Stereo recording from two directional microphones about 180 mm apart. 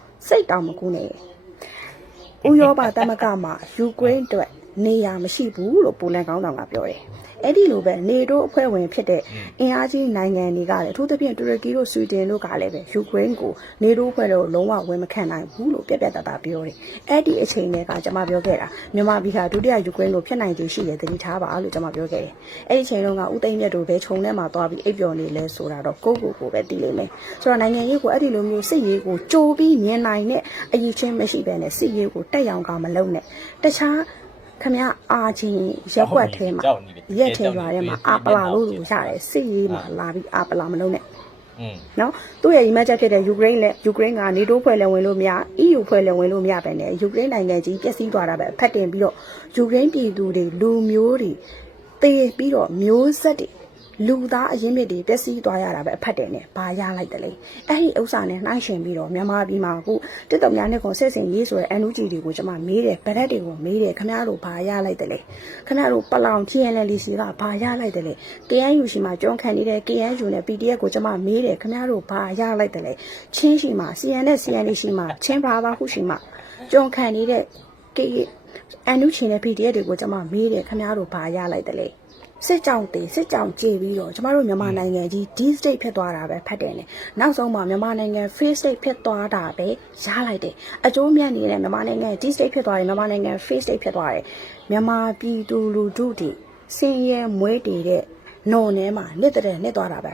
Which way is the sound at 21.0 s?
20° left (ahead or behind).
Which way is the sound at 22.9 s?
15° left (ahead or behind).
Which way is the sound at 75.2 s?
20° left (ahead or behind).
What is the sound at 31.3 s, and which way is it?
A woman's voice, 15° left (ahead or behind).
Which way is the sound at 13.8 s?
15° left (ahead or behind).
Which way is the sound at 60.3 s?
15° left (ahead or behind).